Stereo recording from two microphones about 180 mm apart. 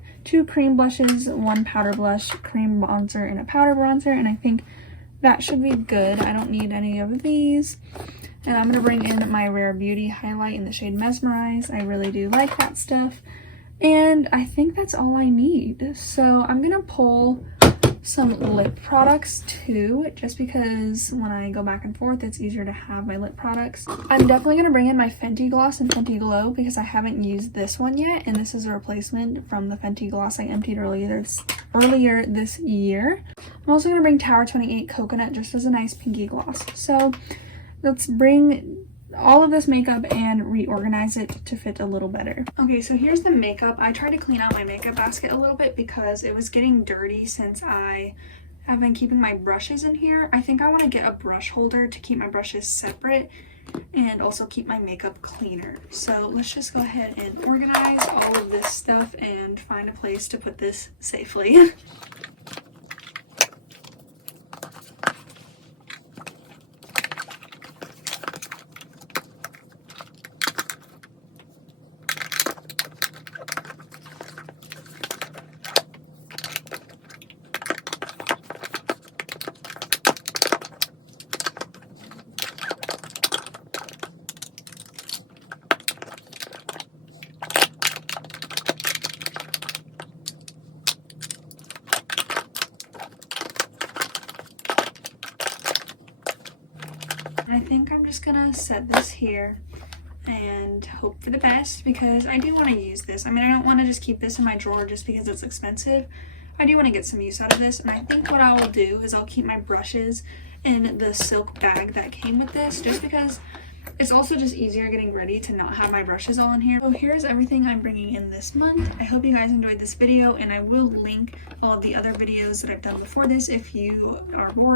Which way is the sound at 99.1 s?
45° left (ahead or behind).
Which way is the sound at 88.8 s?
Centre (ahead or behind).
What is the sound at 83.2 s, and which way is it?
Typing, 5° left (ahead or behind).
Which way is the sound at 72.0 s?
Centre (ahead or behind).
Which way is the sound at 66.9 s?
5° left (ahead or behind).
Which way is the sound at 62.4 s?
Centre (ahead or behind).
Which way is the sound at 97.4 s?
45° left (ahead or behind).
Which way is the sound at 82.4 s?
Centre (ahead or behind).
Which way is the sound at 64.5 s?
Centre (ahead or behind).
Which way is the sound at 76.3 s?
Centre (ahead or behind).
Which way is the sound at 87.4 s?
Centre (ahead or behind).